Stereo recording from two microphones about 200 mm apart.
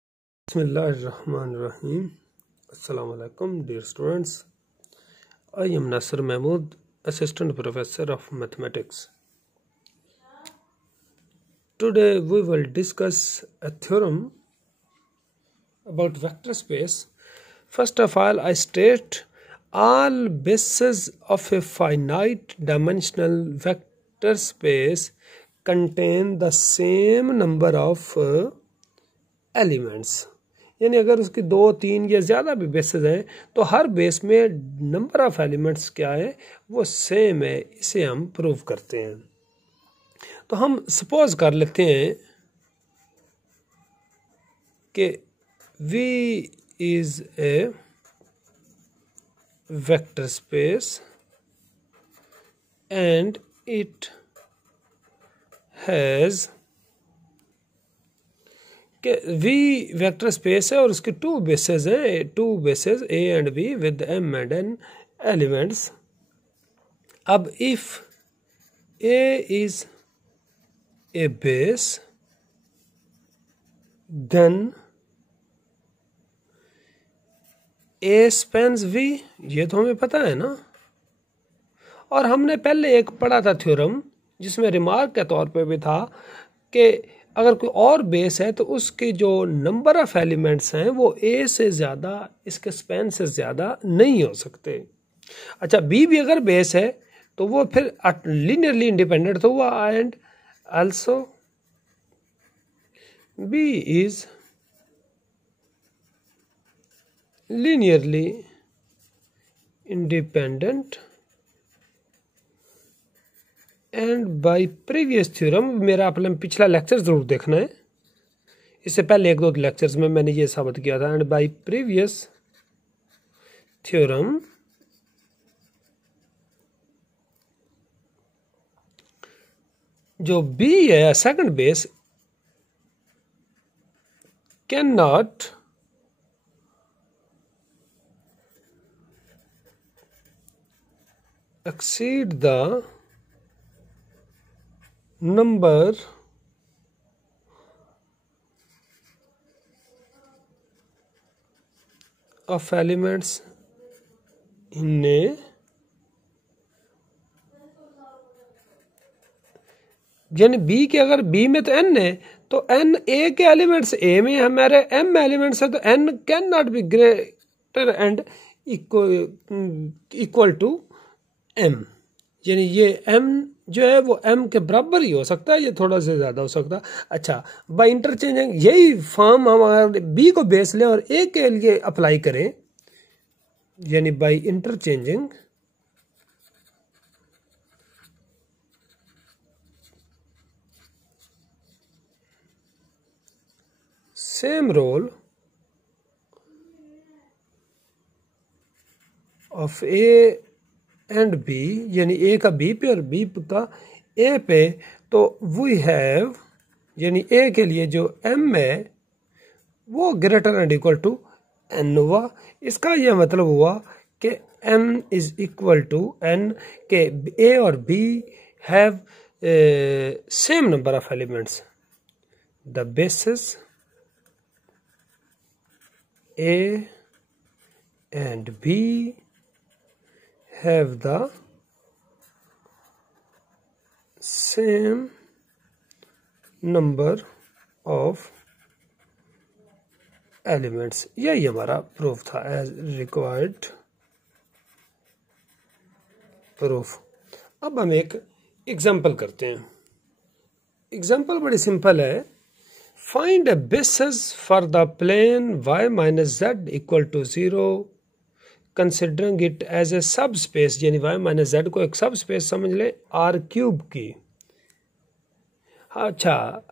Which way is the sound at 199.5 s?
15° right (ahead or behind).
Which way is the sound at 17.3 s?
5° right (ahead or behind).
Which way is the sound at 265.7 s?
Centre (ahead or behind).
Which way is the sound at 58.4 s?
20° right (ahead or behind).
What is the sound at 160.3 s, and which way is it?
Speech, 5° left (ahead or behind).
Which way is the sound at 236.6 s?
5° right (ahead or behind).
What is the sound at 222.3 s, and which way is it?
Speech, 10° right (ahead or behind).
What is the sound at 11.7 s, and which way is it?
Speech, 5° right (ahead or behind).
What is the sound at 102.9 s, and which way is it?
Speech, centre (ahead or behind).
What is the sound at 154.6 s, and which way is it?
Speech, centre (ahead or behind).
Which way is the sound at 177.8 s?
20° right (ahead or behind).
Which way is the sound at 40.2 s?
10° right (ahead or behind).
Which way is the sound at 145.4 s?
Centre (ahead or behind).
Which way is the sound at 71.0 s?
Centre (ahead or behind).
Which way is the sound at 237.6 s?
10° right (ahead or behind).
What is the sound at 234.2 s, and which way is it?
Speech, 10° right (ahead or behind).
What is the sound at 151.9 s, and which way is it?
Speech, 5° right (ahead or behind).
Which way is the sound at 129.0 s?
Centre (ahead or behind).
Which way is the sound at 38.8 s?
15° right (ahead or behind).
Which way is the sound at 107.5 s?
Centre (ahead or behind).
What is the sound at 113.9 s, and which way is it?
Speech, centre (ahead or behind).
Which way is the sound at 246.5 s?
15° right (ahead or behind).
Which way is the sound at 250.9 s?
20° right (ahead or behind).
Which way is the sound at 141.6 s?
5° left (ahead or behind).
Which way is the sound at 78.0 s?
Centre (ahead or behind).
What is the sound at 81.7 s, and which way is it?
A man's voice, centre (ahead or behind).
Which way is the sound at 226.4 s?
10° right (ahead or behind).